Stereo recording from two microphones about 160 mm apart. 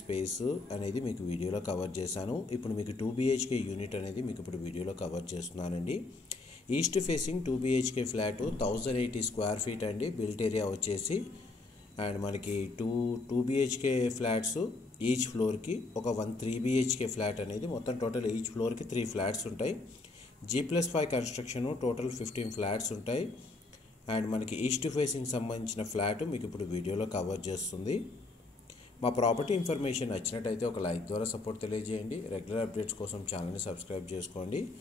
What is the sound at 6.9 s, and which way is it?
Speech, 45° left (ahead or behind).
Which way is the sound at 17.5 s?
45° left (ahead or behind).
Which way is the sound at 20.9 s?
45° left (ahead or behind).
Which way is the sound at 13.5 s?
50° left (ahead or behind).